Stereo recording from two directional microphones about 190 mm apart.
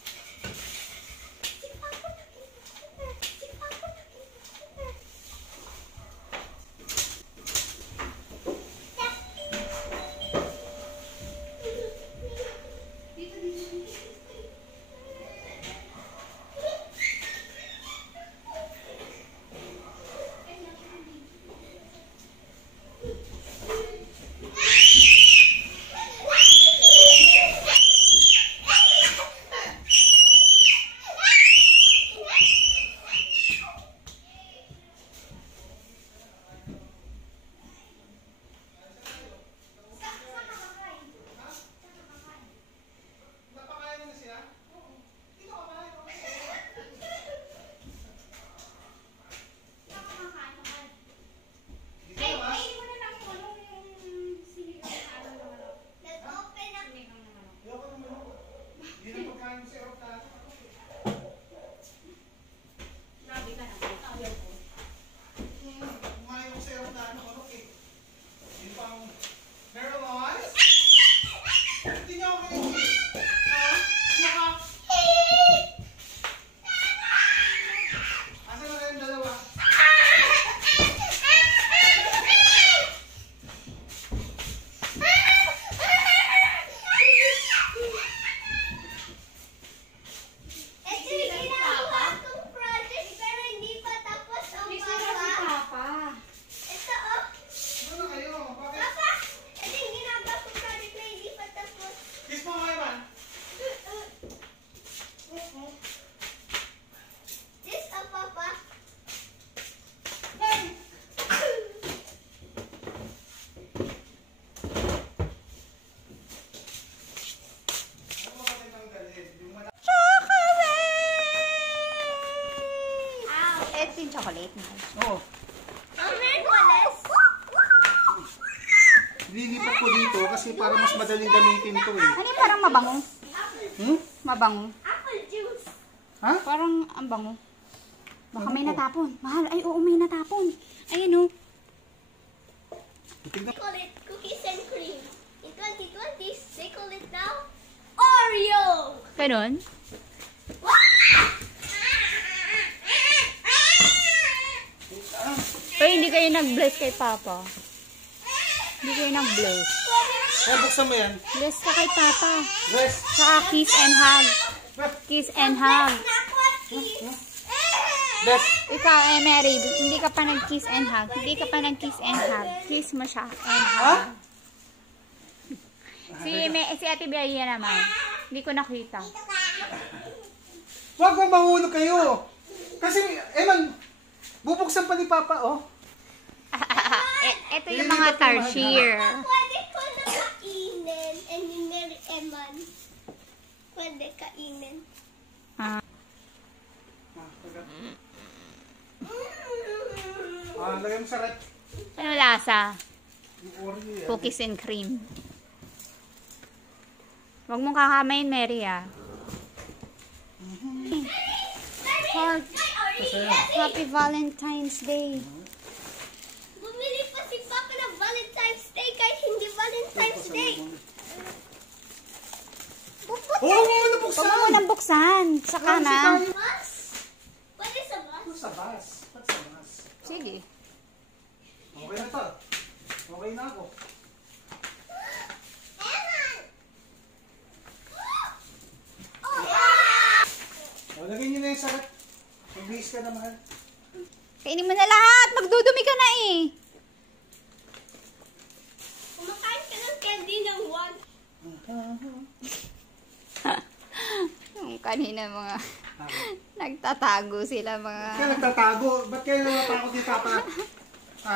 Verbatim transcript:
Chocolate na. Oo. Lilipat ko dito kasi para mas madaling gamitin ito eh. Ano yung parang mabango? Hmm? Mabango. Apple juice. Ha? Parang ang bango. Baka may natapon. Mahal. Ay, oo, may natapon. Ayan o. They call it cookies and cream. In twenty twenty, they call it now Oreo. Ganon? Pero hindi kayo nag-bless kay Papa. Hindi kayo nag-bless. Kaya buksan mo yan. Bless ka kay Papa. Bless. Saka kiss and hug. Kiss and hug. Bless. Ikaw, eh, Mary, hindi ka pa nag-kiss and hug. Hindi ka pa nag-kiss and hug. Kiss mo siya and hug. Si, si Ate Bia naman. Hindi ko nakita. Huwag mong mahulog kayo. Kasi, Eman, bubuksan pa ni Papa, oh. Ito yung mga tarsier. Pwede ko na kainin. And ni Mary Eman. Pwede kainin. Ah. Ah, lagay mo sa red. Ano lasa? Cookies and cream. Huwag mong kakamain, Mary, ah. Heart. Happy Valentine's Day. Bumili pa si Papa ng Valentine's Day kahit hindi Valentine's Day. Buksan. Oo, mo na buksan. Huwag mo nang buksan. Saka na. Pwede sa bus? Sa bus. Pwede sa bus. Sige. Okay na to. Okay na ako. O, lagyan nyo na yung sarat. Mag-bihis ka na, mahal. Kainin mo na lahat. Magdudumi ka na eh. Kumakain ka ng candy ng one. Yung kanina mga nagtatago sila mga. Kaya nagtatago? Ba't kayo natatakot ni Papa?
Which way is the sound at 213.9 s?
Centre (ahead or behind).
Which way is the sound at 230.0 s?
15° right (ahead or behind).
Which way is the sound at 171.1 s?
35° left (ahead or behind).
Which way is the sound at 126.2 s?
75° left (ahead or behind).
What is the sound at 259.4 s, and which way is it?
A child's voice, centre (ahead or behind).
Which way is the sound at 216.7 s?
35° left (ahead or behind).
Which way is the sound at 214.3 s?
10° left (ahead or behind).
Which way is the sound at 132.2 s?
15° left (ahead or behind).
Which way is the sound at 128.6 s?
Centre (ahead or behind).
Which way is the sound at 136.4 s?
25° left (ahead or behind).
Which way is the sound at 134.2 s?
15° left (ahead or behind).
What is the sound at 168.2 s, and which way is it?
A child's voice, 15° left (ahead or behind).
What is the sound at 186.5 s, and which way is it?
Speech, 5° right (ahead or behind).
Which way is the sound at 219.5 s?
20° left (ahead or behind).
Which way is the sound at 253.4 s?
10° left (ahead or behind).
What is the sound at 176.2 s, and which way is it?
A woman's voice, 5° right (ahead or behind).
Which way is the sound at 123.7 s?
Centre (ahead or behind).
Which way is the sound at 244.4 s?
Centre (ahead or behind).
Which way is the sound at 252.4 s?
Centre (ahead or behind).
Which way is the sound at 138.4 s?
15° left (ahead or behind).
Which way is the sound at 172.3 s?
15° left (ahead or behind).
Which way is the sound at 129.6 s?
10° left (ahead or behind).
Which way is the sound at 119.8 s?
5° right (ahead or behind).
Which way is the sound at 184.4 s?
Centre (ahead or behind).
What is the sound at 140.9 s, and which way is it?
Speech, 35° left (ahead or behind).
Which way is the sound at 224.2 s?
20° left (ahead or behind).